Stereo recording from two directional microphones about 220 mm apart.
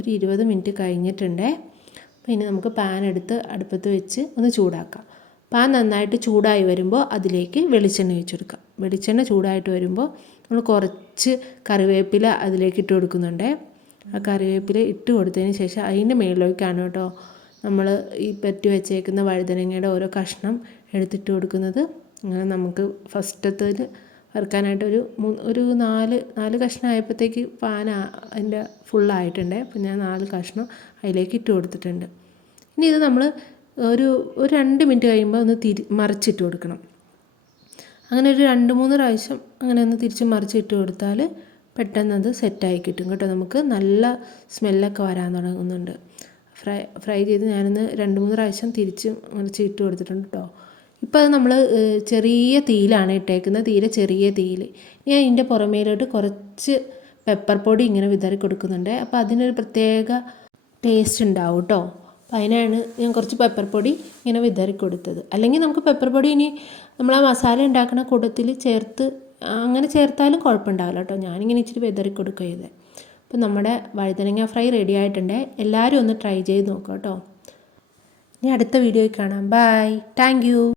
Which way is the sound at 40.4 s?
40° left (ahead or behind).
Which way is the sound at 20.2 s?
40° left (ahead or behind).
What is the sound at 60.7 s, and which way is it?
A woman's voice, 30° left (ahead or behind).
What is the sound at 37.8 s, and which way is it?
Speech, 45° left (ahead or behind).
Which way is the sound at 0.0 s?
35° left (ahead or behind).